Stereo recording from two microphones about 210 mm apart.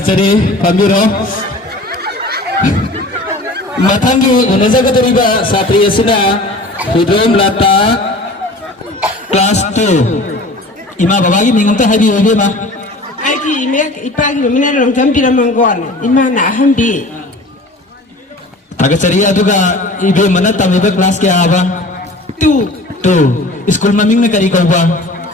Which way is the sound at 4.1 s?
40° left (ahead or behind).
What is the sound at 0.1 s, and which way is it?
A man's voice, 40° left (ahead or behind).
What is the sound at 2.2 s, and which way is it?
Fowl, 50° right (ahead or behind).